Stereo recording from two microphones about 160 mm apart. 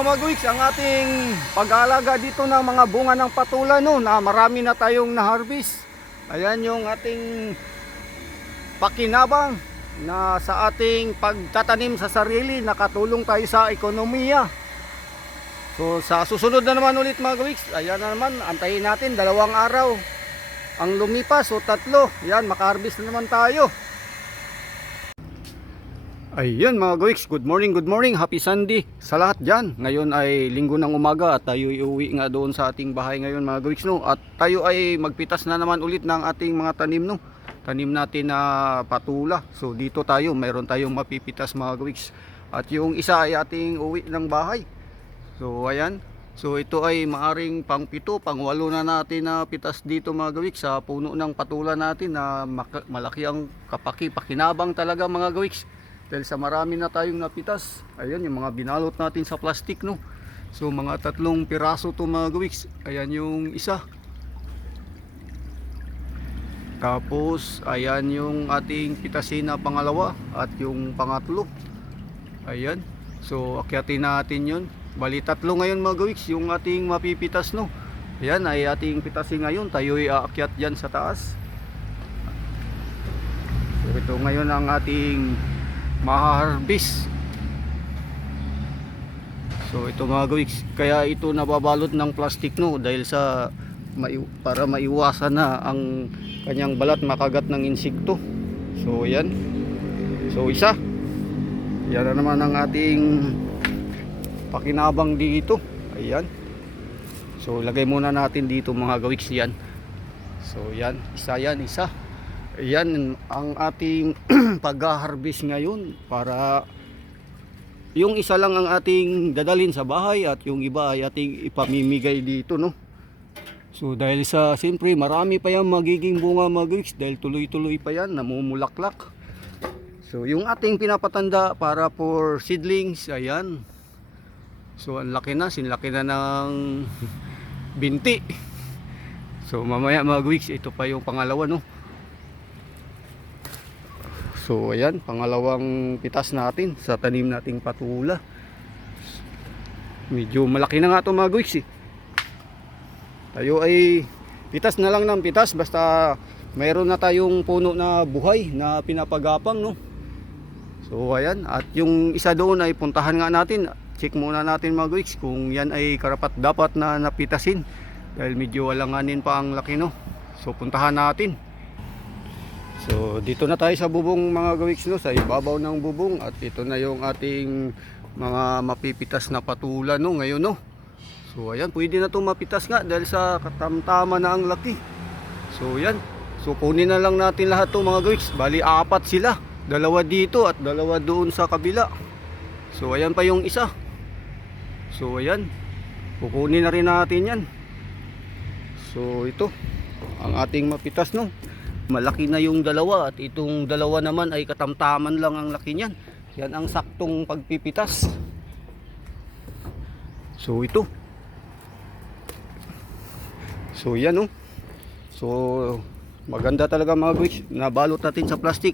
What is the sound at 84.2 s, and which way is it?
Speech, 15° right (ahead or behind).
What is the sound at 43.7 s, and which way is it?
Speech, 15° right (ahead or behind).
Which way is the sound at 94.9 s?
5° right (ahead or behind).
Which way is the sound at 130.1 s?
20° right (ahead or behind).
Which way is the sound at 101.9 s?
20° right (ahead or behind).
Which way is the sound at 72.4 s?
Centre (ahead or behind).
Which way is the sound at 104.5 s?
15° right (ahead or behind).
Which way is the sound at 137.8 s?
Centre (ahead or behind).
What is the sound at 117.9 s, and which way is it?
A man's voice, 45° right (ahead or behind).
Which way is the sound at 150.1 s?
10° right (ahead or behind).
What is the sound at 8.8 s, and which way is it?
Speech, 10° right (ahead or behind).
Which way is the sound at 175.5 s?
20° right (ahead or behind).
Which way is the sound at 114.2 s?
20° right (ahead or behind).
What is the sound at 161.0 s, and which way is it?
Speech, 25° right (ahead or behind).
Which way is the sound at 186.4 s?
5° right (ahead or behind).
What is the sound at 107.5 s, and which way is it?
Speech, 20° right (ahead or behind).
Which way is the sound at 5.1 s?
25° right (ahead or behind).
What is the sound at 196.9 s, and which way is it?
Speech, 10° right (ahead or behind).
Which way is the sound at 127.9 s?
30° right (ahead or behind).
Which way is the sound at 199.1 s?
5° left (ahead or behind).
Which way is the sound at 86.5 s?
Centre (ahead or behind).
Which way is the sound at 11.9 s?
15° right (ahead or behind).